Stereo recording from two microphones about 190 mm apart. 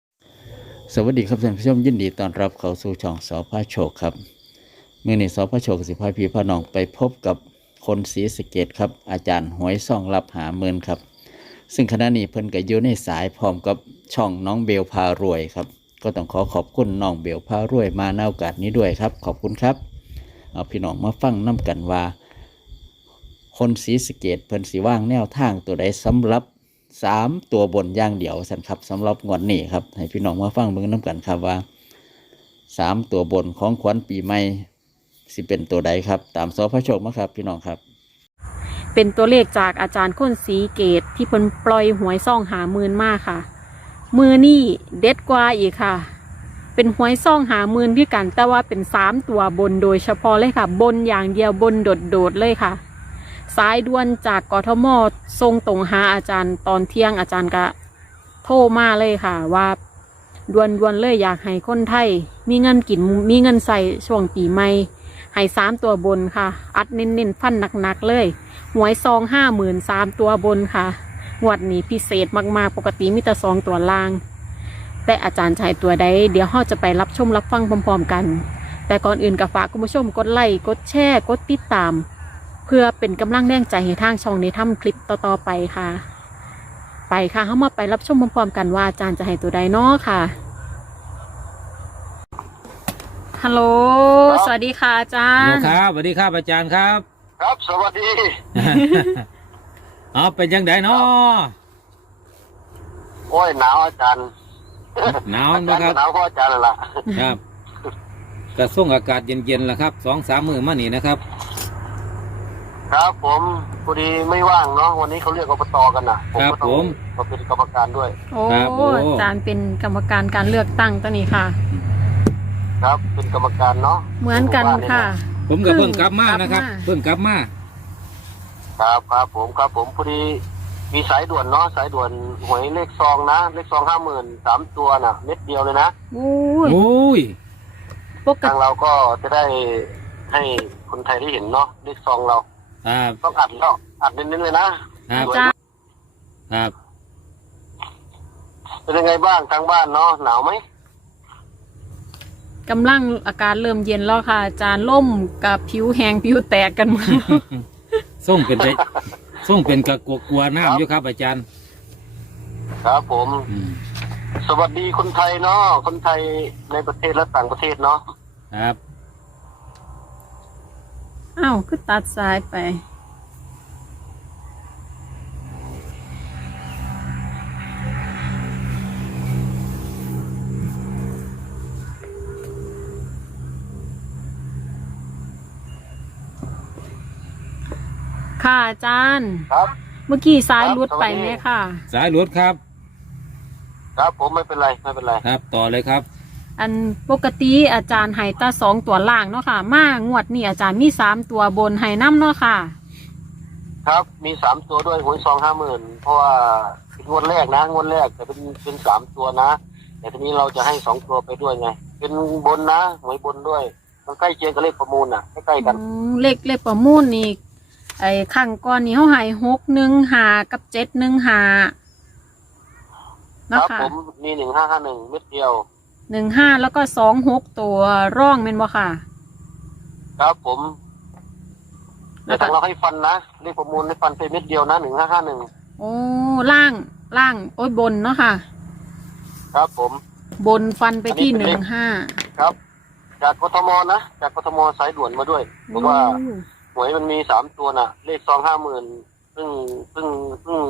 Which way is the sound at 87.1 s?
5° right (ahead or behind).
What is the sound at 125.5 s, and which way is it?
Speech, 55° right (ahead or behind).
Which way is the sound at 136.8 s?
50° right (ahead or behind).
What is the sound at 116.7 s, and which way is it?
Speech, 55° right (ahead or behind).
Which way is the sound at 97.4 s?
25° right (ahead or behind).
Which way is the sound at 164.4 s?
25° right (ahead or behind).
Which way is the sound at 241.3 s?
25° right (ahead or behind).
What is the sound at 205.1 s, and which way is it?
Speech, 25° right (ahead or behind).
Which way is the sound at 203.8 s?
25° right (ahead or behind).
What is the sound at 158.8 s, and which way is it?
A man's voice, 25° right (ahead or behind).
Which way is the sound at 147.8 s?
25° right (ahead or behind).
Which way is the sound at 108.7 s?
55° right (ahead or behind).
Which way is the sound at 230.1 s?
25° right (ahead or behind).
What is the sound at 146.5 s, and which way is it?
Speech, 50° right (ahead or behind).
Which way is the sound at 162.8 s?
25° right (ahead or behind).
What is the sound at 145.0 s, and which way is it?
Speech, 50° right (ahead or behind).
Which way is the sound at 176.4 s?
55° right (ahead or behind).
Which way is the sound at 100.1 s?
50° right (ahead or behind).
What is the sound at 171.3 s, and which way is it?
A woman's voice, 5° right (ahead or behind).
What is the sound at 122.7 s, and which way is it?
Speech, 25° right (ahead or behind).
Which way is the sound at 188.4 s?
10° right (ahead or behind).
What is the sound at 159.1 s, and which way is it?
Chicken, 25° right (ahead or behind).